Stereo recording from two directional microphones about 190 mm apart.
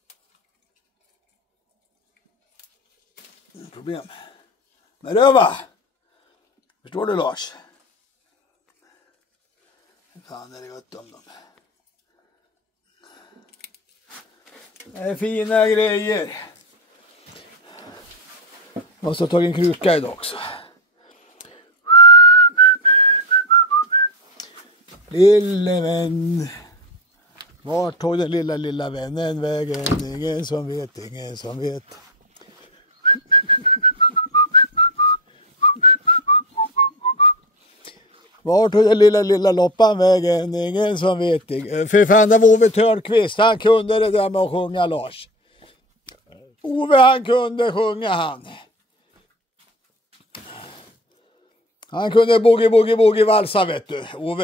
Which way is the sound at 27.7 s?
20° left (ahead or behind).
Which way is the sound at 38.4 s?
20° left (ahead or behind).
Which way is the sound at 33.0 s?
25° left (ahead or behind).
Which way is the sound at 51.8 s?
25° left (ahead or behind).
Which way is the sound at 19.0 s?
25° left (ahead or behind).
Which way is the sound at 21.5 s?
20° left (ahead or behind).